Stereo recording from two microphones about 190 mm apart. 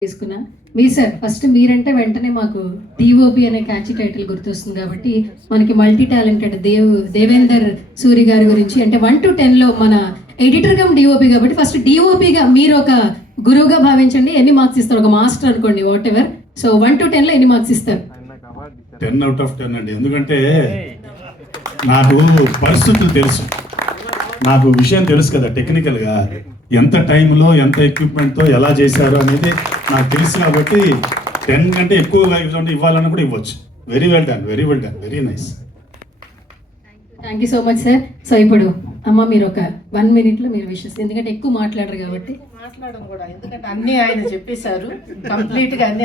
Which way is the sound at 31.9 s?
70° left (ahead or behind).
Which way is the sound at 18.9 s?
70° left (ahead or behind).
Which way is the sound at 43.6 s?
70° left (ahead or behind).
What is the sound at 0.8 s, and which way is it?
A woman's voice, 60° left (ahead or behind).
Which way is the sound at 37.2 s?
70° left (ahead or behind).